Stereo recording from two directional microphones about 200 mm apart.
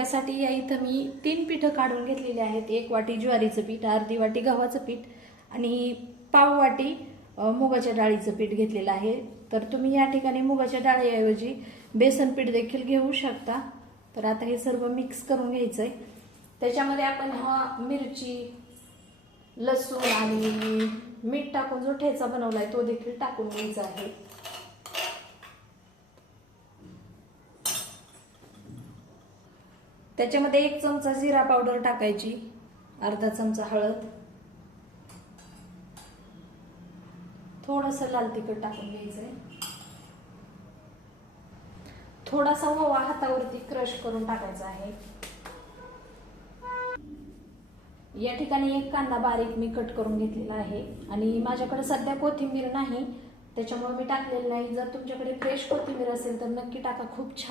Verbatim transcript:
त्यासाठी या इथं मी तीन पीठं काढून घेतलेली आहेत. एक वाटी ज्वारीचं पीठ, अर्धी वाटी गव्हाचं पीठ आणि पाव वाटी मुगाच्या डाळीचं पीठ घेतलेलं आहे. तर तुम्ही या ठिकाणी मुगाच्या डाळीऐवजी बेसन पीठ देखील घेऊ शकता. तर आता हे सर्व मिक्स करून घ्यायचंय. त्याच्यामध्ये आपण हा मिरची, लसूण आणि मीठ टाकून जो ठेचा बनवलाय तो देखील टाकून घ्यायचा आहे. त्याच्यामध्ये एक चमचा जिरा पावडर टाकायची, अर्धा चमचा हळद, थोडंसं लाल तिखट टाकून घ्यायचंय, थोडासा ओवा हातावरती क्रश करून टाकायचा आहे. या ठिकाणी एक कांदा बारीक मी कट करून घेतलेला आहे आणि माझ्याकडे सध्या कोथिंबीर नाही त्याच्यामुळे मी टाकलेलं नाही. जर तुमच्याकडे फ्रेश कोथिंबीर असेल तर नक्की टाका, खूप छान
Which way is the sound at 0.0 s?
35° right (ahead or behind).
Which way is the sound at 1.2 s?
55° right (ahead or behind).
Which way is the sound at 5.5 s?
45° right (ahead or behind).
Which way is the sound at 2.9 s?
35° right (ahead or behind).